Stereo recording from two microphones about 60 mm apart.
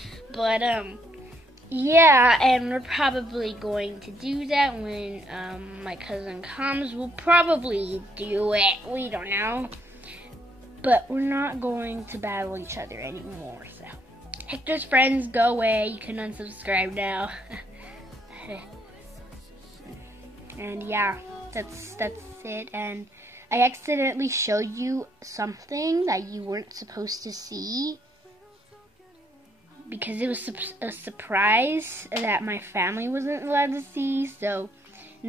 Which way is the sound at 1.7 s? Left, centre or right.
Right.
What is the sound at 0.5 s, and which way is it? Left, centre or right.
A woman's voice, centre.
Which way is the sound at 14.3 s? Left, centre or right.
Right.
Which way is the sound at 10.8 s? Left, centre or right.
Right.